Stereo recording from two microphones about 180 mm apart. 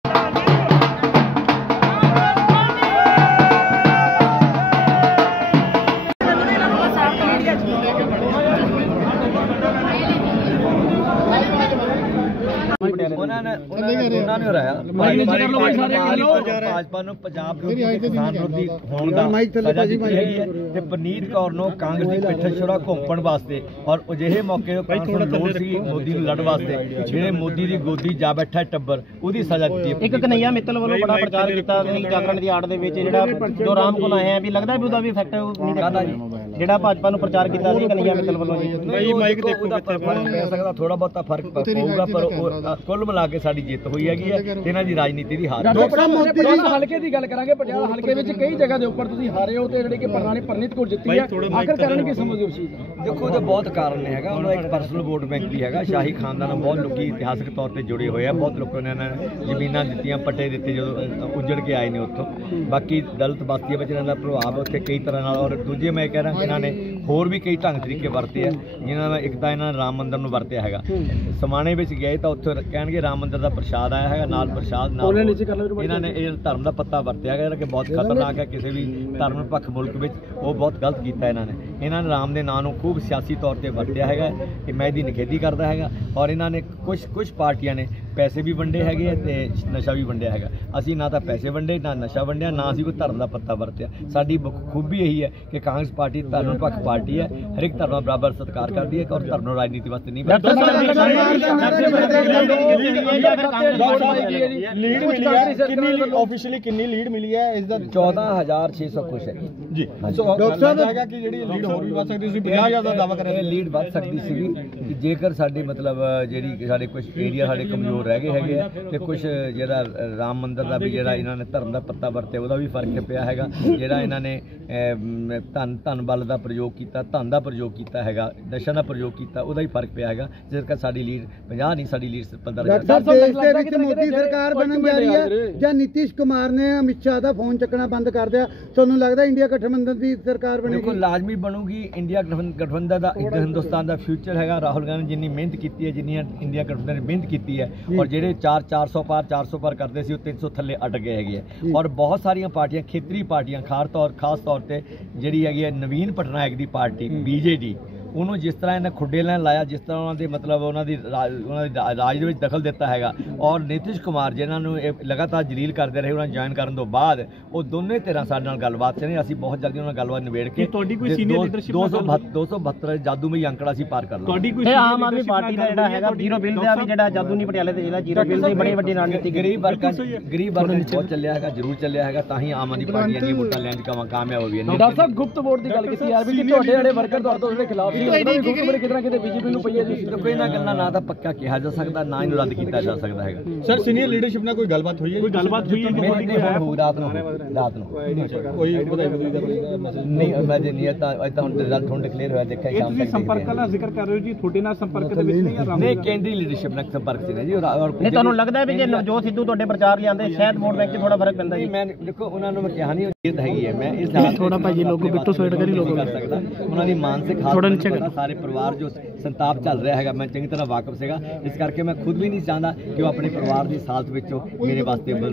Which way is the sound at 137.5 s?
90° right.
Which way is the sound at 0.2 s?
Centre (ahead or behind).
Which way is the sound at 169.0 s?
Centre (ahead or behind).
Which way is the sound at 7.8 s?
45° right (ahead or behind).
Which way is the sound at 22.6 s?
Centre (ahead or behind).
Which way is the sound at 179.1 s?
5° right (ahead or behind).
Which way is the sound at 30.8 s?
60° right (ahead or behind).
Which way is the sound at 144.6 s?
Centre (ahead or behind).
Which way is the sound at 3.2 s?
10° right (ahead or behind).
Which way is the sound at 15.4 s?
40° left (ahead or behind).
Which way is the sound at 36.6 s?
30° left (ahead or behind).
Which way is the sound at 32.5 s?
30° left (ahead or behind).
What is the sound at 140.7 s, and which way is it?
Speech, 5° right (ahead or behind).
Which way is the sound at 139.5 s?
70° right (ahead or behind).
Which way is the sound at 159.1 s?
Centre (ahead or behind).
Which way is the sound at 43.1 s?
Centre (ahead or behind).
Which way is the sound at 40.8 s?
Centre (ahead or behind).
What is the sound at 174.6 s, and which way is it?
A man's voice, 25° left (ahead or behind).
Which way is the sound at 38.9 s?
55° right (ahead or behind).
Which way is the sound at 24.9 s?
55° right (ahead or behind).